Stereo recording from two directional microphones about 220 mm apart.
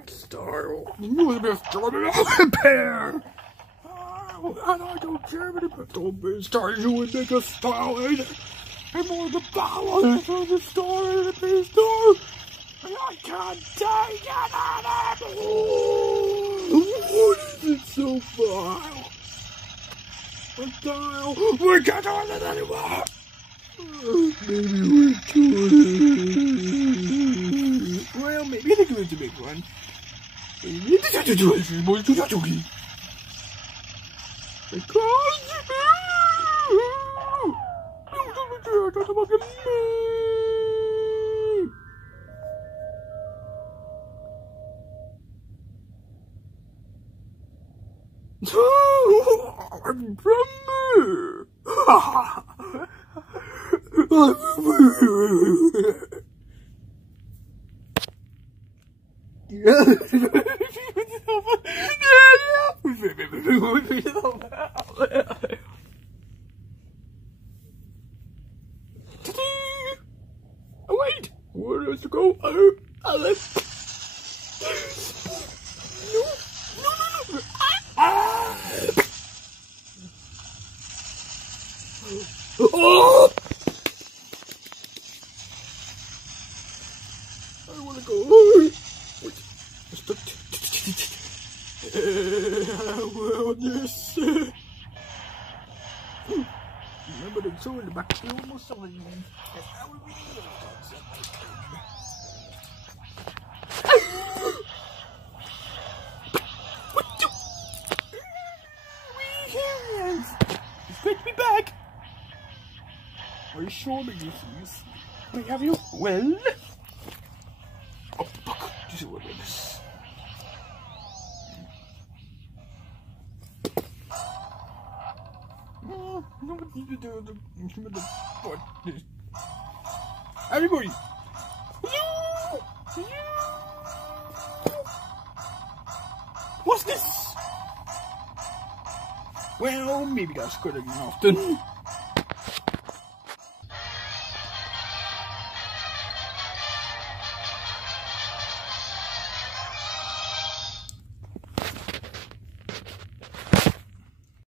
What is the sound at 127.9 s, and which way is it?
Speech, 40° right (ahead or behind).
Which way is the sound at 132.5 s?
50° right (ahead or behind).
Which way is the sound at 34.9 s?
Centre (ahead or behind).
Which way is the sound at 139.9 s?
45° right (ahead or behind).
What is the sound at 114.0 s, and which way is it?
Speech, 35° right (ahead or behind).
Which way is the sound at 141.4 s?
40° right (ahead or behind).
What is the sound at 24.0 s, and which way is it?
Speech, 25° right (ahead or behind).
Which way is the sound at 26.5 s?
30° right (ahead or behind).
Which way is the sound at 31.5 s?
30° right (ahead or behind).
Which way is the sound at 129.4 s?
55° right (ahead or behind).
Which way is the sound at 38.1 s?
Centre (ahead or behind).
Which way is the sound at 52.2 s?
10° right (ahead or behind).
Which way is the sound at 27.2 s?
30° right (ahead or behind).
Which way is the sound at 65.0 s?
5° right (ahead or behind).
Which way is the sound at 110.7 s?
40° right (ahead or behind).